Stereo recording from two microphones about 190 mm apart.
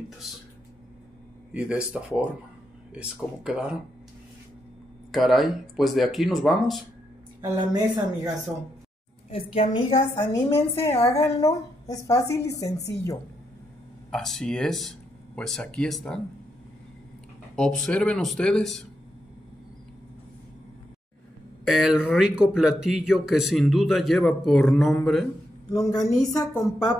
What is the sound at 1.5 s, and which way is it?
Speech, 5° right (ahead or behind).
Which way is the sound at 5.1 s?
Centre (ahead or behind).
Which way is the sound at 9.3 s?
30° left (ahead or behind).